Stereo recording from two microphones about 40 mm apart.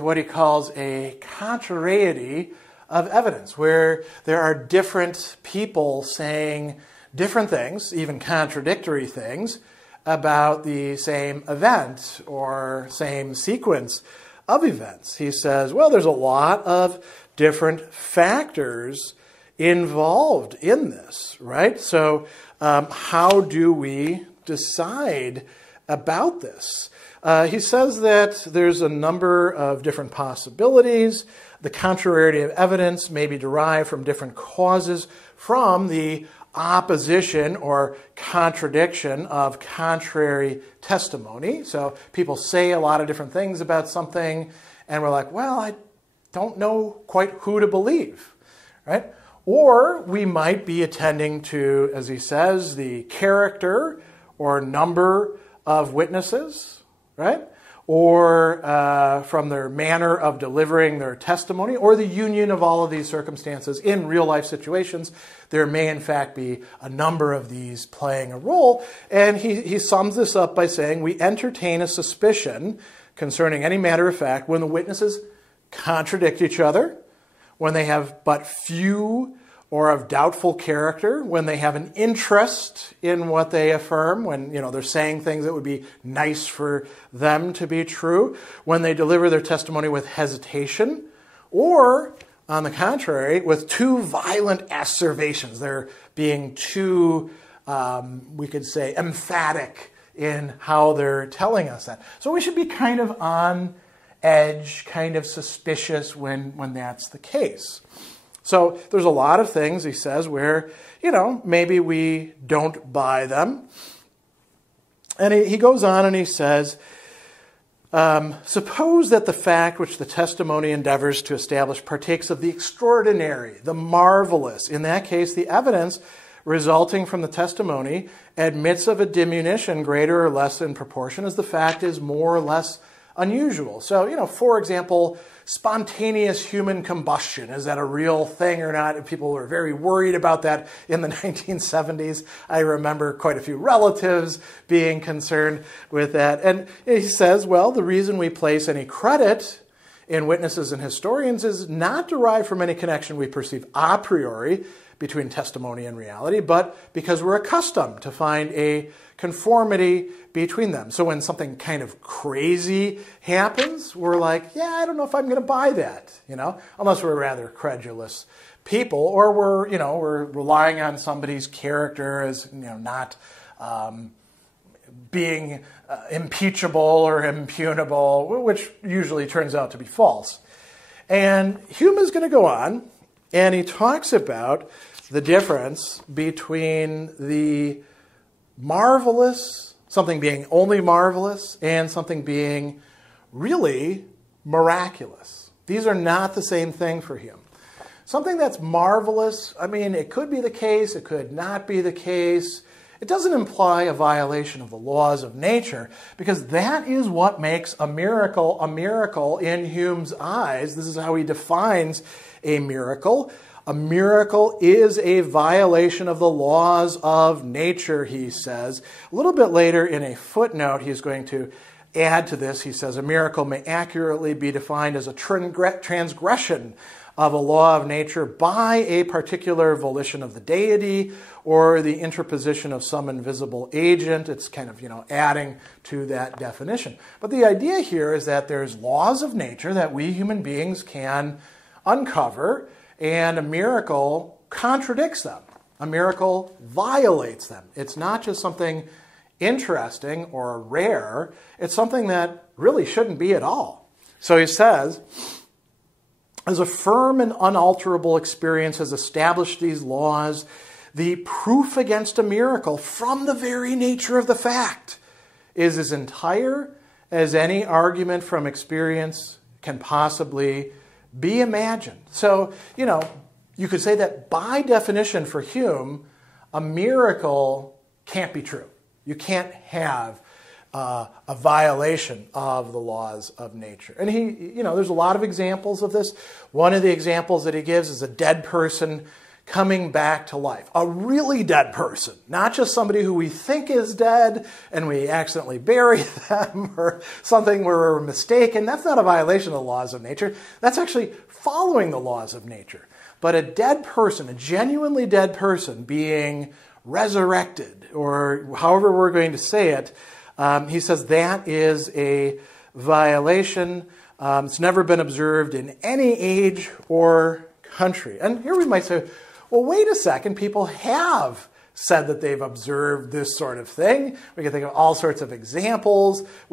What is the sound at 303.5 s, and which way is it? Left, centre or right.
Speech, centre.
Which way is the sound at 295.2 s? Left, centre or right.
Right.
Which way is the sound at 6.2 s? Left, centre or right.
Centre.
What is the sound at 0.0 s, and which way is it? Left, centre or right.
Speech, right.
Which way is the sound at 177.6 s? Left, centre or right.
Right.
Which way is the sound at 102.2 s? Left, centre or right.
Right.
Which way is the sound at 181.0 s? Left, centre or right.
Centre.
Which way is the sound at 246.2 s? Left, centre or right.
Right.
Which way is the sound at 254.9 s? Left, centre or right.
Right.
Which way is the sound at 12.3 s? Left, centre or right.
Centre.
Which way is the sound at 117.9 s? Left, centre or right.
Right.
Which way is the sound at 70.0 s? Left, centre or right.
Right.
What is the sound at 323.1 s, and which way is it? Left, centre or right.
Speech, right.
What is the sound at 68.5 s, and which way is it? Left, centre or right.
Speech, right.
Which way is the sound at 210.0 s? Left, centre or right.
Centre.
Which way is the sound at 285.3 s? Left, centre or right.
Right.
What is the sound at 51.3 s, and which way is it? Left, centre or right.
Speech, right.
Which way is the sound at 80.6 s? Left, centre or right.
Right.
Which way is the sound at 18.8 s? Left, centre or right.
Right.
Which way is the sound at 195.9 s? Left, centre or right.
Centre.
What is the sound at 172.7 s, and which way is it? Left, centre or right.
A man's voice, centre.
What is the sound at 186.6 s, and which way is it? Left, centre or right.
Mantra, centre.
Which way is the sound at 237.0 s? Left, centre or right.
Right.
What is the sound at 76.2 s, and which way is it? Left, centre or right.
Speech, right.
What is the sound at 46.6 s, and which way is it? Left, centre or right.
Speech, centre.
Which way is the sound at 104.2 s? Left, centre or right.
Right.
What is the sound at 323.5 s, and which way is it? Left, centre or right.
Speech, centre.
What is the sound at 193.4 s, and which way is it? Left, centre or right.
Mantra, centre.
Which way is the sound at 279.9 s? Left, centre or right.
Centre.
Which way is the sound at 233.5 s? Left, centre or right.
Right.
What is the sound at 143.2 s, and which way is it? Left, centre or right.
Speech, centre.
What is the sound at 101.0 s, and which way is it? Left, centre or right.
Speech, centre.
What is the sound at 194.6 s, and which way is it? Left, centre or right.
Speech, centre.